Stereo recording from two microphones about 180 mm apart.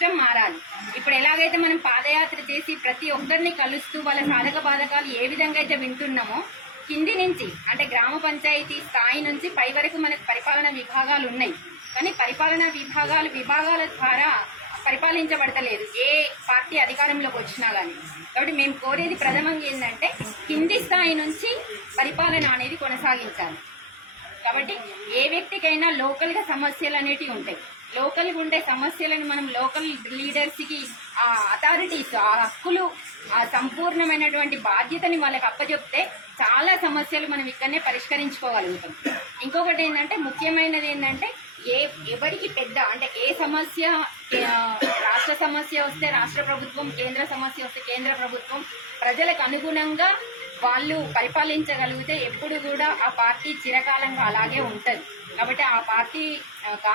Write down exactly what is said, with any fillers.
మారాలి. ఇప్పుడు ఎలాగైతే మనం పాదయాత్ర చేసి ప్రతి ఒక్కరిని కలుస్తూ వాళ్ళ సాధక బాధకాలు ఏ విధంగా అయితే వింటున్నామో, కింది నుంచి అంటే గ్రామ పంచాయతీ స్థాయి నుంచి పై వరకు మనకు పరిపాలనా విభాగాలు ఉన్నాయి. కానీ పరిపాలనా విభాగాలు విభాగాల ద్వారా పరిపాలించబడతలేదు ఏ పార్టీ అధికారంలోకి వచ్చినా కానీ. కాబట్టి మేము కోరేది ప్రథమంగా ఏంటంటే కింది స్థాయి నుంచి పరిపాలన అనేది కొనసాగించాలి. కాబట్టి ఏ వ్యక్తికైనా లోకల్గా సమస్యలు అనేటివి ఉంటాయి. లోకల్గా ఉండే సమస్యలను మనం లోకల్ లీడర్స్కి ఆ అథారిటీస్ ఆ హక్కులు ఆ సంపూర్ణమైనటువంటి బాధ్యతని వాళ్ళకి అప్పచెప్తే చాలా సమస్యలు మనం ఇక్కడనే పరిష్కరించుకోగలుగుతాం. ఇంకొకటి ఏంటంటే ముఖ్యమైనది ఏంటంటే ఏ ఎవరికి పెద్ద అంటే ఏ సమస్య రాష్ట్ర సమస్య వస్తే రాష్ట్ర ప్రభుత్వం, కేంద్ర సమస్య వస్తే కేంద్ర ప్రభుత్వం ప్రజలకు అనుగుణంగా వాళ్ళు పరిపాలించగలిగితే ఎప్పుడు కూడా ఆ పార్టీ చిరకాలంగా అలాగే ఉంటుంది. కాబట్టి ఆ పార్టీ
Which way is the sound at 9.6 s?
35° right (ahead or behind).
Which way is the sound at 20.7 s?
35° right (ahead or behind).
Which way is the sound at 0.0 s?
40° right (ahead or behind).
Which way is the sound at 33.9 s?
35° right (ahead or behind).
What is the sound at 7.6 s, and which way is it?
A woman's voice, 35° right (ahead or behind).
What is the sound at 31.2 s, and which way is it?
A woman's voice, 35° right (ahead or behind).